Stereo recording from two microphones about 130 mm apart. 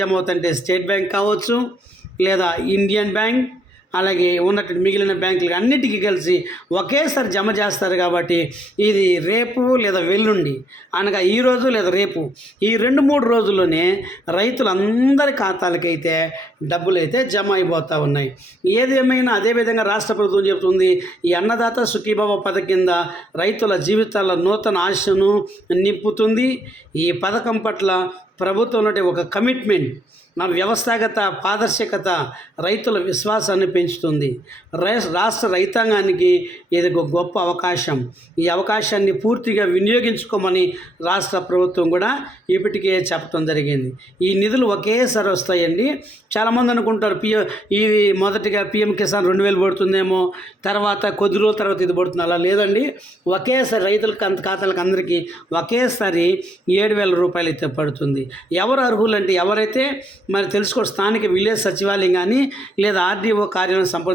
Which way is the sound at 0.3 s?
20° left (ahead or behind).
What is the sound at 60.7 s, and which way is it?
A man's voice, 20° left (ahead or behind).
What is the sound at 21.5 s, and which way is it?
Speech, 20° left (ahead or behind).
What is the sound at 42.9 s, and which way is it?
A man's voice, 20° left (ahead or behind).